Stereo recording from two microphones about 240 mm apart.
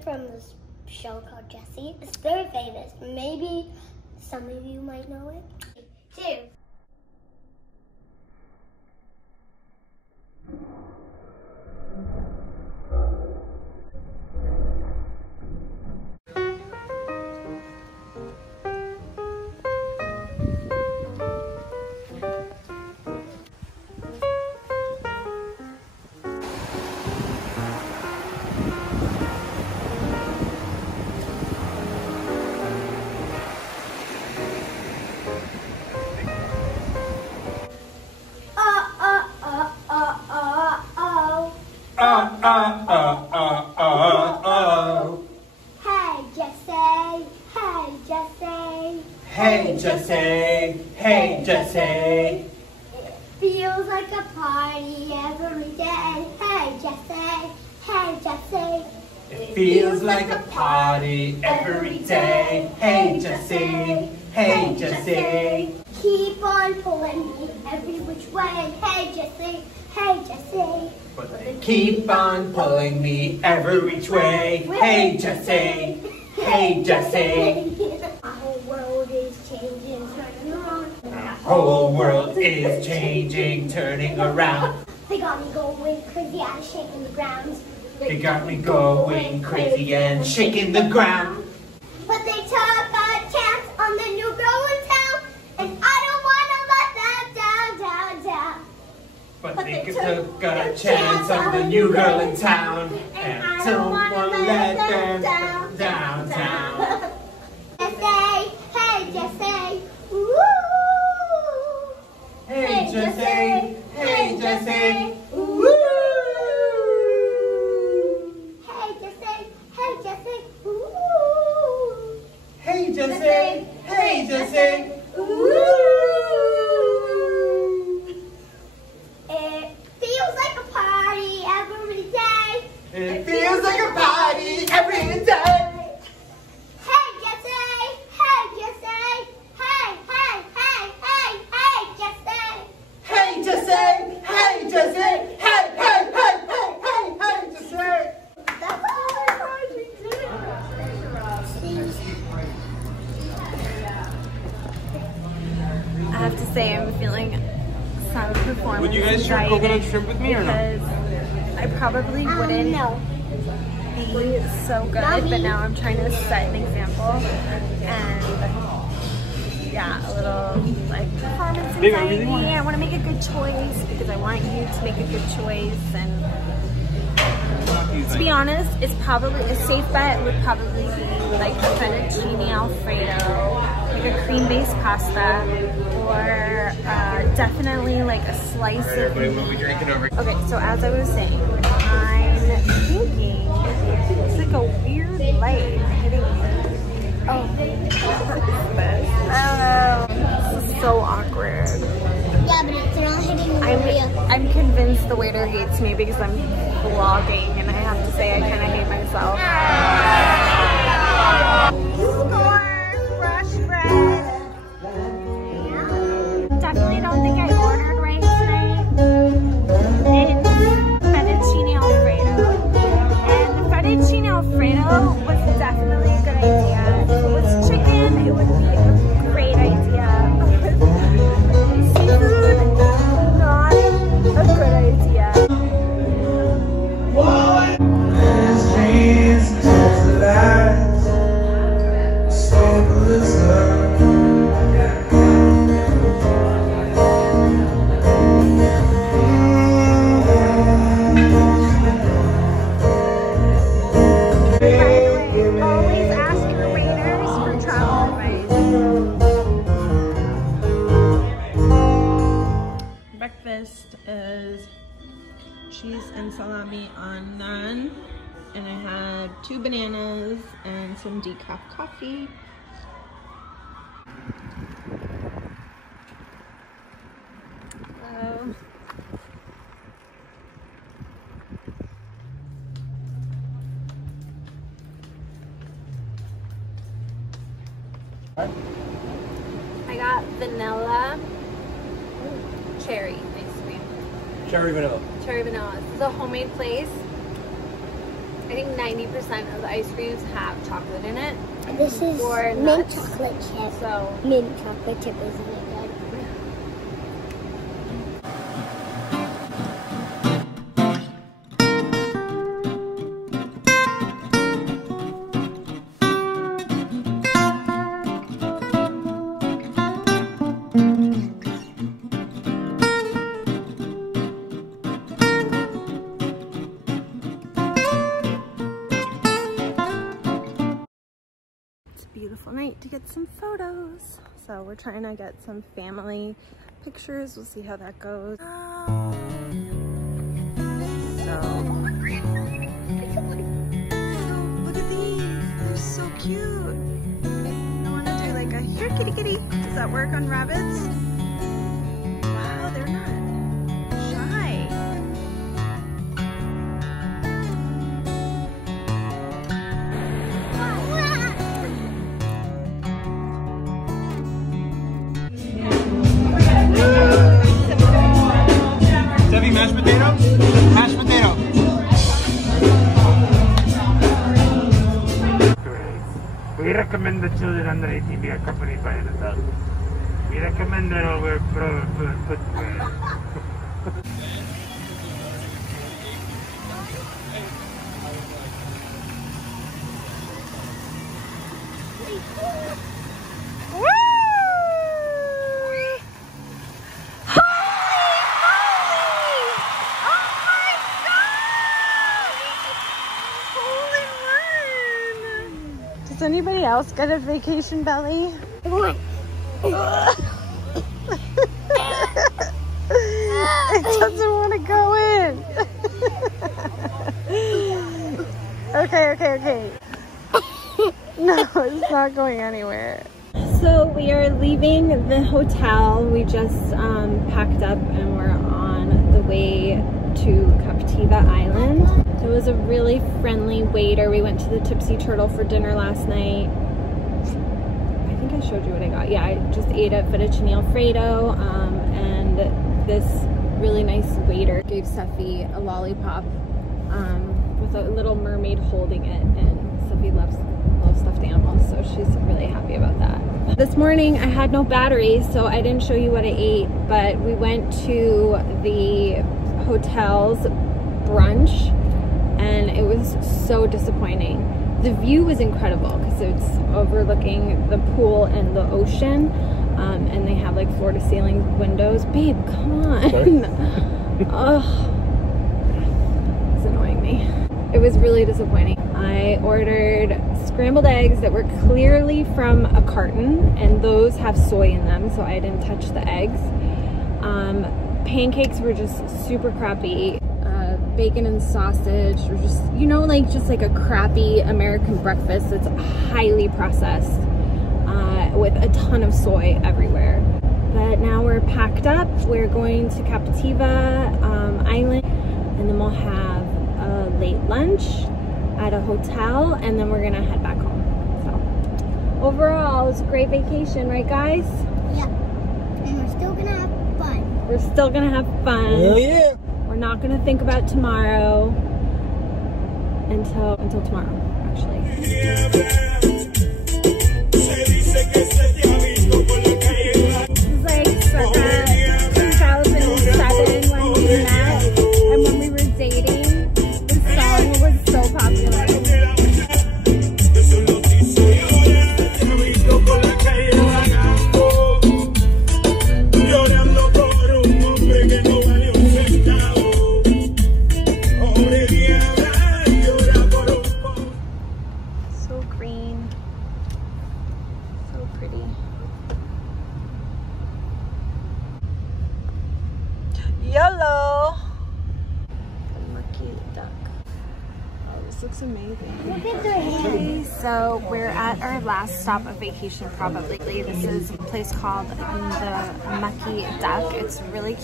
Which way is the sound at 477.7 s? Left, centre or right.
Centre.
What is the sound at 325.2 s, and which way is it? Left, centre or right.
Music, centre.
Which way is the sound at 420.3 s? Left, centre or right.
Centre.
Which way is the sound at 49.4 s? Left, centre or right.
Centre.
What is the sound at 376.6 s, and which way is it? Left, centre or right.
Speech, centre.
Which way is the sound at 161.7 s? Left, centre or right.
Centre.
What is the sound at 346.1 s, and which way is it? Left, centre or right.
Music, centre.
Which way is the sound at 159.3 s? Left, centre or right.
Centre.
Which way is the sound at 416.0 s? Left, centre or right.
Centre.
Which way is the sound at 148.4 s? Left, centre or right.
Centre.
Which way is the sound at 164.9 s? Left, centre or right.
Centre.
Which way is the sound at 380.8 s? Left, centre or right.
Centre.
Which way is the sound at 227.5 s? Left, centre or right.
Centre.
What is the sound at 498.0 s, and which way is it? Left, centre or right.
A woman's voice, centre.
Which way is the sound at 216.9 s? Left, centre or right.
Centre.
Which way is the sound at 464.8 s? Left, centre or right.
Centre.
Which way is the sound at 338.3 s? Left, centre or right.
Centre.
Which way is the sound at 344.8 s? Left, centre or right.
Centre.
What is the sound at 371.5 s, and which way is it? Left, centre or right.
Music, centre.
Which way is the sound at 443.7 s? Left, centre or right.
Centre.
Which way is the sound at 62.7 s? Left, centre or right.
Centre.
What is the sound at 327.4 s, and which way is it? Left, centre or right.
Music, centre.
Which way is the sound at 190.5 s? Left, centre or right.
Centre.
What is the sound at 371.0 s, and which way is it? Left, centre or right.
Music, centre.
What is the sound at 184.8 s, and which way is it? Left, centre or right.
Music, centre.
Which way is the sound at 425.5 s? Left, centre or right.
Centre.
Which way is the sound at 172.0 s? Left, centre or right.
Centre.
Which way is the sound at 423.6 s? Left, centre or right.
Centre.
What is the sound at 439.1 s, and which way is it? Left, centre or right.
Speech, centre.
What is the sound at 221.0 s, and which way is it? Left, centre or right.
Music, centre.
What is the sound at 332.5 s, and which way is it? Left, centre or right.
Speech, left.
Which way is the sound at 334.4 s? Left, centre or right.
Centre.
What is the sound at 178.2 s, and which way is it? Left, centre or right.
A woman's voice, centre.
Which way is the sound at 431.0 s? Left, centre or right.
Centre.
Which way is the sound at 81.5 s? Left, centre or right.
Centre.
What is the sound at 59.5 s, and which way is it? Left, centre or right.
Speech, centre.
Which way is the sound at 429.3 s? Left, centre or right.
Centre.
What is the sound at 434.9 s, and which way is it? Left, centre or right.
Speech, left.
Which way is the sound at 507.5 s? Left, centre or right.
Centre.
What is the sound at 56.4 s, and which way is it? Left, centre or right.
A child's voice, centre.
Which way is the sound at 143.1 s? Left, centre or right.
Centre.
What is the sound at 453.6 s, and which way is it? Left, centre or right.
Speech, centre.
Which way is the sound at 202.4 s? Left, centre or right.
Centre.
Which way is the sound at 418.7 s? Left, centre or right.
Centre.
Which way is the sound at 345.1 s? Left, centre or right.
Centre.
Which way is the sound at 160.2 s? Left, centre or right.
Centre.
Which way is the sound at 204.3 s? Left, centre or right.
Centre.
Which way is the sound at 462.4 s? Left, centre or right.
Centre.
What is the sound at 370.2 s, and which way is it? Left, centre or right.
Music, centre.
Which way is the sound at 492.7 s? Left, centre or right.
Centre.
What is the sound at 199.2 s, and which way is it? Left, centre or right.
Speech, centre.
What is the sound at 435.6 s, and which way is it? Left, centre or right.
Female singing, centre.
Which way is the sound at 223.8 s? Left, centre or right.
Centre.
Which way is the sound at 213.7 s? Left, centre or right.
Centre.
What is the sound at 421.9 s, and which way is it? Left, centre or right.
Speech, centre.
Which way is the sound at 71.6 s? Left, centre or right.
Centre.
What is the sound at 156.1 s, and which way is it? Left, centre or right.
Music, centre.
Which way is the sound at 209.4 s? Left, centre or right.
Centre.